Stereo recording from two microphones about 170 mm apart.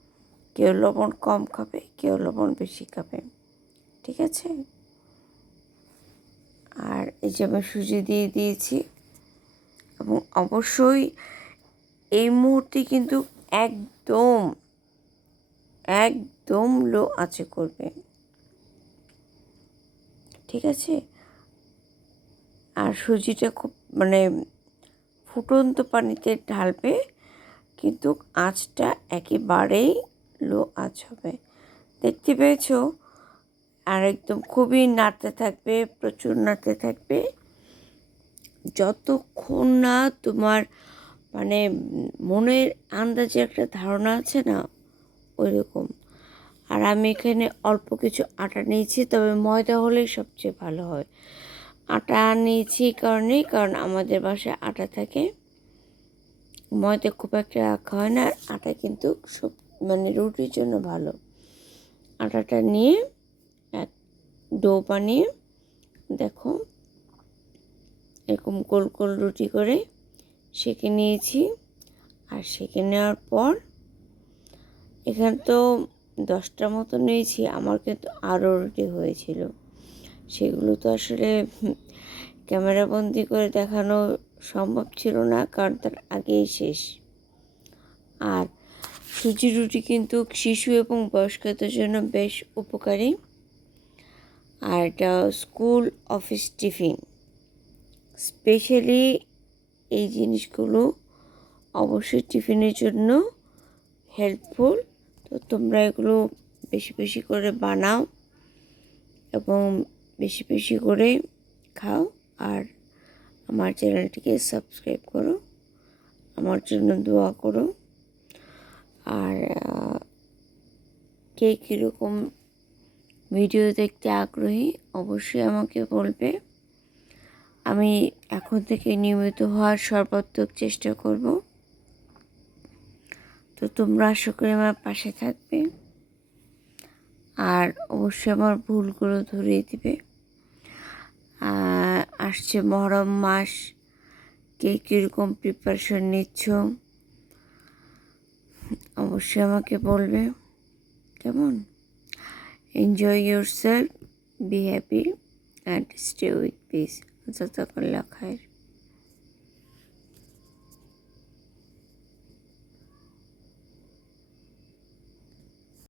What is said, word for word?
কেউ লবণ কম খাবে, কেউ লবণ বেশি খাবে, ঠিক আছে। আর এই যে আমি সুজি দিয়ে দিয়েছি, এবং অবশ্যই এই মুহূর্তে কিন্তু একদম একদম লো আঁচে করবে, ঠিক আছে। আর সুজিটা খুব মানে ফুটন্ত পানিতে ঢালবে, কিন্তু আঁচটা একেবারেই লো আঁচ হবে, দেখতে পেয়েছো। আর একদম খুবই নাড়তে থাকবে, প্রচুর নাড়তে থাকবে, যতক্ষণ না তোমার মানে মনের আন্দাজে একটা ধারণা আছে না ওই রকম। আর আমি এখানে অল্প কিছু আটা নিয়েছি, তবে ময়দা হলেই সবচেয়ে ভালো হয়। আটা নিয়েছি কারণেই কারণ আমাদের বাসায় আটা থাকে, ময়দা খুব একটা রাখা হয় না। আর আটা কিন্তু সব মানে রুটির জন্য ভালো। আটাটা নিয়ে এক ডো বানিয়ে দেখো এরকম গোল গোল রুটি করে সেঁকে নিয়েছি। আর সেঁকে নেওয়ার পর এখানে তো দশটার মতো নিয়েছি, আমার কিন্তু আরও রুটি হয়েছিল, সেগুলো তো আসলে ক্যামেরাবন্দি করে দেখানো সম্ভব ছিল না, কারণ তার আগেই শেষ। আর সুজি রুটি কিন্তু শিশু এবং বয়স্কদের জন্য বেশ উপকারী। আর এটা স্কুল অফিস টিফিন, স্পেশালি এই জিনিসগুলো অবশ্যই টিফিনের জন্য হেল্পফুল। তো তোমরা এগুলো বেশি বেশি করে বানাও এবং বেশি বেশি করে খাও। আর আমার চ্যানেলটিকে সাবস্ক্রাইব করো, আমার জন্য দোয়া করো। আর কে কীরকম ভিডিও দেখতে আগ্রহী অবশ্যই আমাকে বলবে। আমি এখন থেকে নিয়মিত হওয়ার সর্বাত্মক চেষ্টা করব। তো তোমরা আশা করি আমার পাশে থাকবে, আর অবশ্যই আমার ভুলগুলো ধরিয়ে দিবে। আসছে মহরম মাস, কে কীরকম প্রিপারেশন নিচ্ছ অবশ্যই আমাকে বলবে, কেমন। Enjoy your self, be happy and stay with piece. জাযাকাল্লাহ Khayer.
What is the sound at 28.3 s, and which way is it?
A woman's voice, 5° left (ahead or behind).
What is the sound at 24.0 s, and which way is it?
Speech, centre (ahead or behind).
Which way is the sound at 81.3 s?
Centre (ahead or behind).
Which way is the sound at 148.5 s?
10° right (ahead or behind).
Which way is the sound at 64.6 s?
5° right (ahead or behind).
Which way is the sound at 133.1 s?
15° right (ahead or behind).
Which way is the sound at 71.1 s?
10° right (ahead or behind).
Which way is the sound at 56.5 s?
5° right (ahead or behind).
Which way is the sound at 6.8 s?
5° right (ahead or behind).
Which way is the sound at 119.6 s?
30° right (ahead or behind).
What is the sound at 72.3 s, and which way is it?
A woman's voice, 10° right (ahead or behind).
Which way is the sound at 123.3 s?
5° right (ahead or behind).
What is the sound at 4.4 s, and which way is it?
Speech, 10° right (ahead or behind).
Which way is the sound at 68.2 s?
5° right (ahead or behind).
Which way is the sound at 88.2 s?
10° right (ahead or behind).